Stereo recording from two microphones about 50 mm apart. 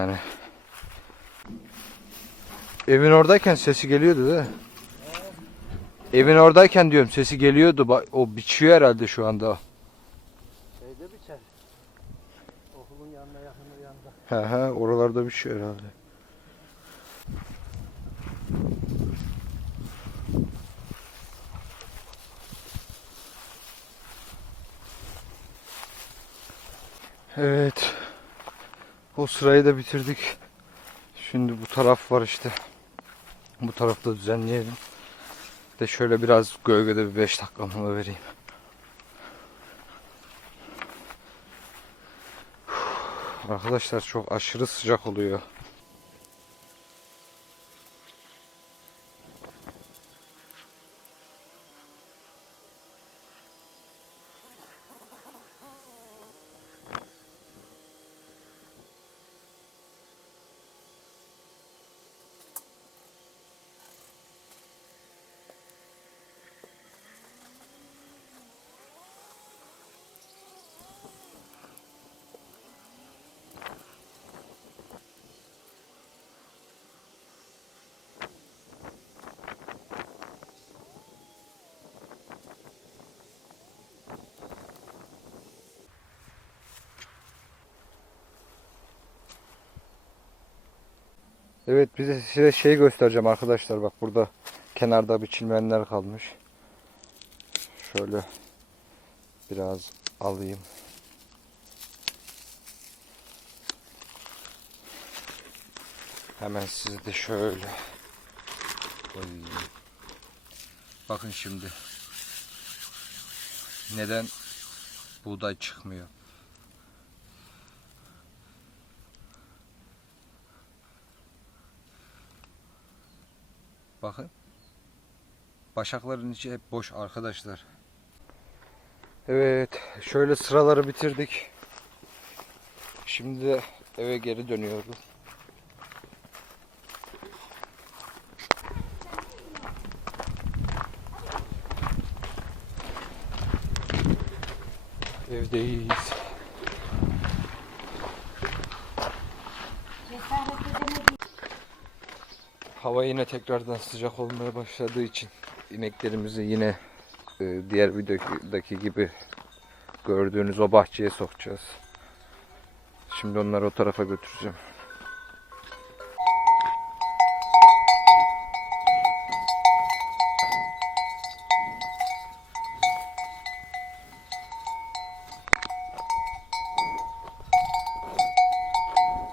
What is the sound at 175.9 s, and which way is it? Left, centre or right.
Goat, centre.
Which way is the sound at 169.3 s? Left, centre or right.
Centre.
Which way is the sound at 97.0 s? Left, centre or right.
Left.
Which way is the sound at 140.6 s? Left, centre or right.
Left.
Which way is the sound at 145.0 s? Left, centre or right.
Left.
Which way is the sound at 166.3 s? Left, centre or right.
Left.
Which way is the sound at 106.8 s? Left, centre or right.
Left.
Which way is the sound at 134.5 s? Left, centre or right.
Left.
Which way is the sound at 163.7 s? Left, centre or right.
Right.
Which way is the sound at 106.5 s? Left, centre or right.
Centre.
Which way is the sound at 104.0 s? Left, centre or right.
Left.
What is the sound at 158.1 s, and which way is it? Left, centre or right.
Speech, right.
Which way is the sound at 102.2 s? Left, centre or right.
Centre.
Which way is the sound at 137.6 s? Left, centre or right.
Left.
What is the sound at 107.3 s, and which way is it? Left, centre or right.
Speech, left.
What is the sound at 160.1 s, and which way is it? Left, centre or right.
Speech, right.